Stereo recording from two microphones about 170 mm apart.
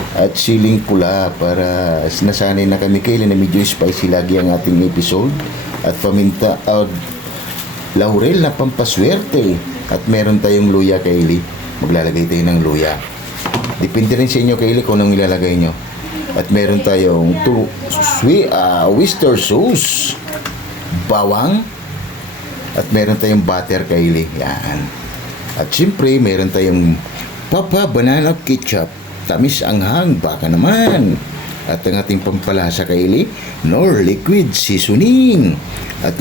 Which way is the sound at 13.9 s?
55° left (ahead or behind).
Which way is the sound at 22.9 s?
60° left (ahead or behind).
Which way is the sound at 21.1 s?
55° left (ahead or behind).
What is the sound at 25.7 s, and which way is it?
Speech, 60° left (ahead or behind).